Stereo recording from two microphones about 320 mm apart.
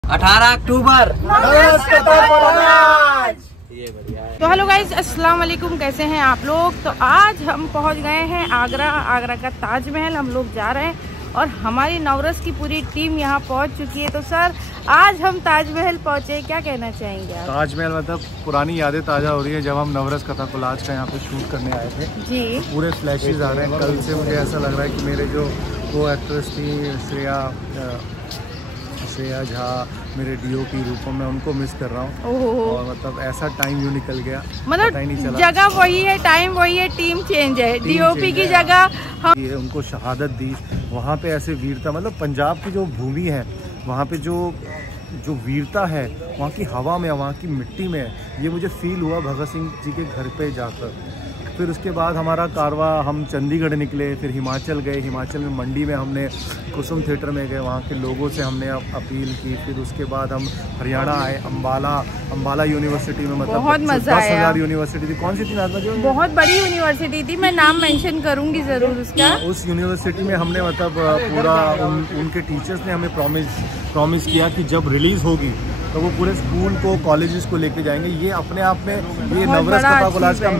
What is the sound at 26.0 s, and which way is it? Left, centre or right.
Speech, centre.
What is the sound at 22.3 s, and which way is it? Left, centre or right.
Speech, centre.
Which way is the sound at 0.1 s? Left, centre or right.
Centre.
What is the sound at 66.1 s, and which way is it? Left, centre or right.
A woman's voice, centre.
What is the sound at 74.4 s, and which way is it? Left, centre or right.
Speech, centre.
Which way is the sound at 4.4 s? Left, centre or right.
Centre.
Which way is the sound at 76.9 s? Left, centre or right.
Centre.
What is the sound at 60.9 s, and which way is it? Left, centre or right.
A woman's voice, centre.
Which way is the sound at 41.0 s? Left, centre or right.
Centre.